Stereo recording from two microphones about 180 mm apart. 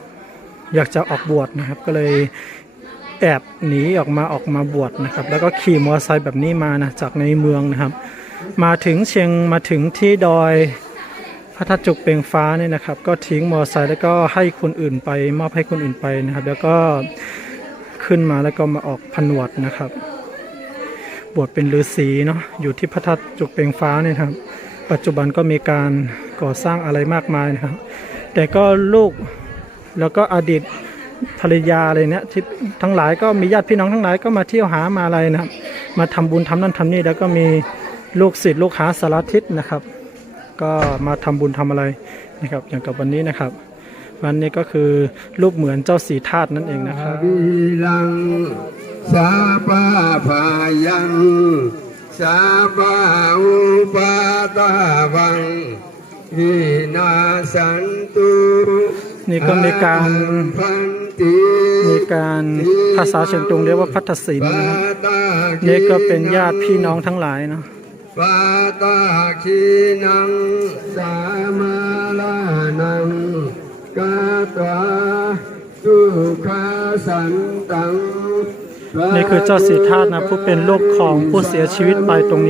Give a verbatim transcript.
อยากจะออกบวชนะครับก็เลยแอบหนีออกมาออกมาบวชนะครับแล้วก็ขี่มอเตอร์ไซค์แบบนี้มานะจากในเมืองนะครับมาถึงเชียงมาถึงที่ดอยพระธาตุจุกเปงฟ้าเนี่ยนะครับก็ทิ้งมอเตอร์ไซค์แล้วก็ให้คนอื่นไปมอบให้คนอื่นไปนะครับแล้วก็ขึ้นมาแล้วก็มาออกผนวดนะครับบวชเป็นฤาษีเนาะอยู่ที่พระธาตุจุกเปงฟ้าเนี่ยครับปัจจุบันก็มีการก่อสร้างอะไรมากมายนะครับแต่ก็ลูกแล้วก็อดีตภรรยาอะไรเนี่ยที่ทั้งหลายก็มีญาติพี่น้องทั้งหลายก็มาเที่ยวหามาอะไรนะครับมาทำบุญทำนั่นทำนี่แล้วก็มีลูกศิษย์ลูกหาสารทิศนะครับก็มาทำบุญทำอะไรนะครับอย่างกับวันนี้นะครับวันนี้ก็คือรูปเหมือนเจ้าสีธาตุนั่นเองนะครับวิลังสาปะพายังสาปะอุปาตาวังวินาสันตุนี่ก็มีการมีการภาษาเชียงตุงเรียกว่าพัทธศิลป์นะครับนี่ก็เป็นญาติพี่น้องทั้งหลายเนาะปาตาคีนังสามาลานังกาตวาสุขาสันตังนี่คือเจ้าสีธาตุนะผู้เป็นลูกของผู้เสียชีวิตไปตรงนี้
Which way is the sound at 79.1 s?
10° right (ahead or behind).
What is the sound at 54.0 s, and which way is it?
Mantra, 65° left (ahead or behind).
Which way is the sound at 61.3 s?
60° left (ahead or behind).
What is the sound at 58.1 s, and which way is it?
Mantra, 35° left (ahead or behind).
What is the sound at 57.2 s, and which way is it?
Music, 50° left (ahead or behind).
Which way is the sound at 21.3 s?
5° right (ahead or behind).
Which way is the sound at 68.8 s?
35° left (ahead or behind).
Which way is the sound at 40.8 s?
5° right (ahead or behind).